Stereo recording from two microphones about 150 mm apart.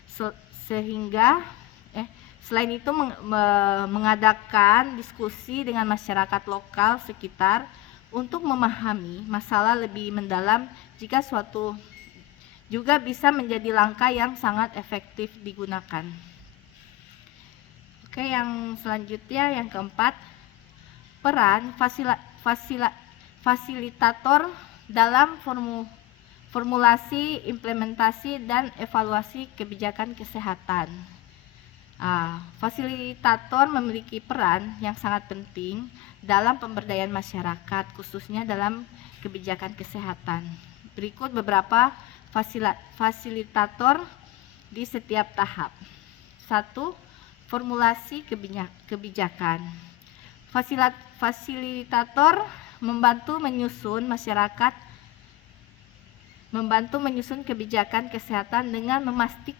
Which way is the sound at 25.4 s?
20° left (ahead or behind).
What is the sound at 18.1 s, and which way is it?
A woman's voice, 5° left (ahead or behind).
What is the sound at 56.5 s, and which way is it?
A woman's voice, 5° left (ahead or behind).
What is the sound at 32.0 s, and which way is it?
A woman's voice, 5° left (ahead or behind).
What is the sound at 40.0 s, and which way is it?
A woman's voice, 20° left (ahead or behind).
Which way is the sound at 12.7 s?
5° left (ahead or behind).